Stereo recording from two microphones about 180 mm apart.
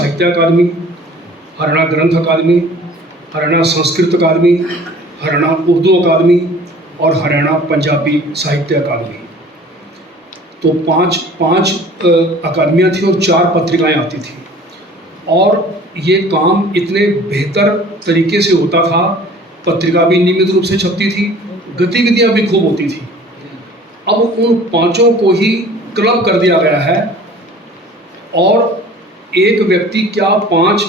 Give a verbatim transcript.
साहित्य अकादमी, हरियाणा ग्रंथ अकादमी, हरियाणा संस्कृत अकादमी, हरियाणा उर्दू अकादमी और हरियाणा पंजाबी साहित्य अकादमी। तो पांच पांच अकादमियाँ थी और चार पत्रिकाएं आती थी और ये काम इतने बेहतर तरीके से होता था। पत्रिका भी नियमित रूप से छपती थी, गतिविधियां भी खूब होती थी। अब उन पांचों को ही क्लब कर दिया गया है और एक व्यक्ति क्या पांच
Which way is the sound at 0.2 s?
70° right (ahead or behind).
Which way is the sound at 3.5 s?
65° right (ahead or behind).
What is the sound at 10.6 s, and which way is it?
Speech, 65° right (ahead or behind).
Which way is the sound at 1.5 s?
70° right (ahead or behind).